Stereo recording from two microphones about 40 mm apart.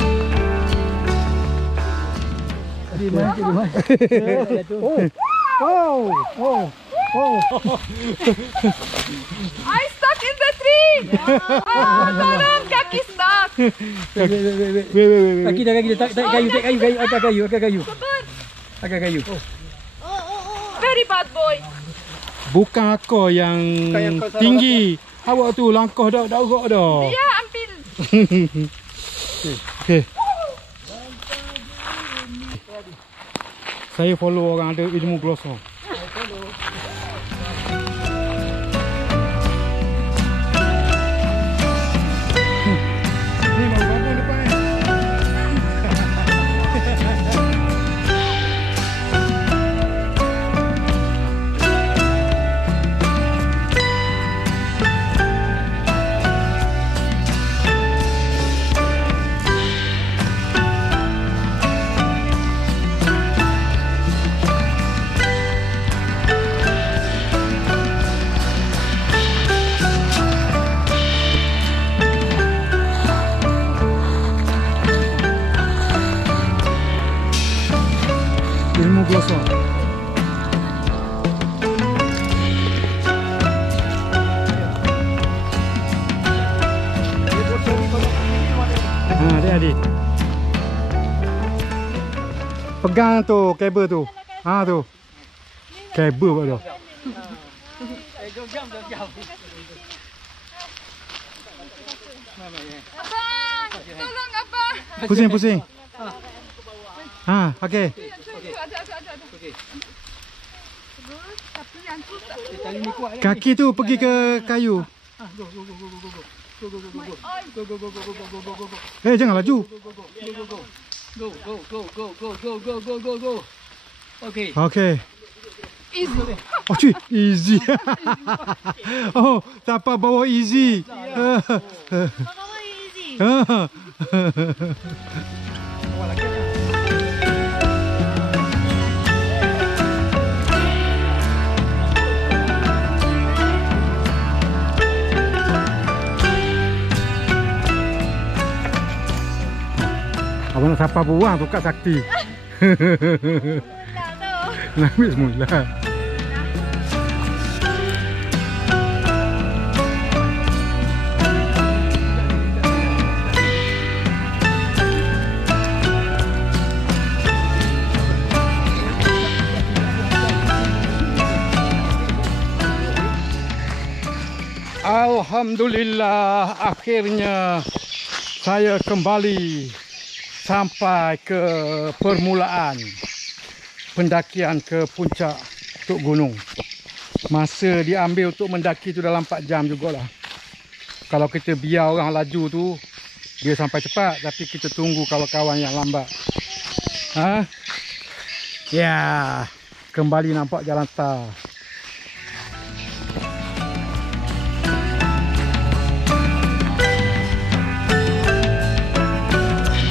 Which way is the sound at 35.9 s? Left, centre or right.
Left.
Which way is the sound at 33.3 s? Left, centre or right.
Left.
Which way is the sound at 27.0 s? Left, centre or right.
Left.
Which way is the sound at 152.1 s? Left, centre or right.
Left.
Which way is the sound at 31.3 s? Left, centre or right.
Left.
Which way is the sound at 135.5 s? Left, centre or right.
Centre.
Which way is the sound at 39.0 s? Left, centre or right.
Centre.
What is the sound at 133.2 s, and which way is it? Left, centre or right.
Speech, left.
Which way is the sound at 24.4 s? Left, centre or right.
Left.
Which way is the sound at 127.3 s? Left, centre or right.
Left.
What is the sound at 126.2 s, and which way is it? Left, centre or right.
Speech, left.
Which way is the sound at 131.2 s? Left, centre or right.
Left.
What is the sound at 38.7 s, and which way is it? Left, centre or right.
Music, centre.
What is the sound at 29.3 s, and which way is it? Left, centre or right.
Snake, left.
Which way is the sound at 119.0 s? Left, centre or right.
Left.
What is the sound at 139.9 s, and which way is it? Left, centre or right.
Music, centre.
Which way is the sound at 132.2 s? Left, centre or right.
Centre.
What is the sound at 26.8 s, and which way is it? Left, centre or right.
Speech, left.